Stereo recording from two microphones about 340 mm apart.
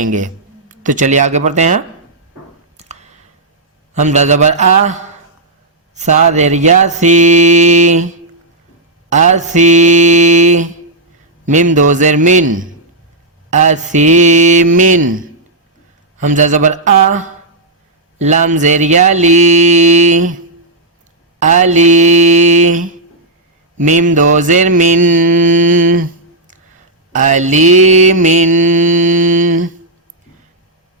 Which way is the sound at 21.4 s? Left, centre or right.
Right.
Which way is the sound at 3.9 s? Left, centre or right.
Right.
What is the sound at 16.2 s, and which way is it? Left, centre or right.
Mantra, right.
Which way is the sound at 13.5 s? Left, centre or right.
Right.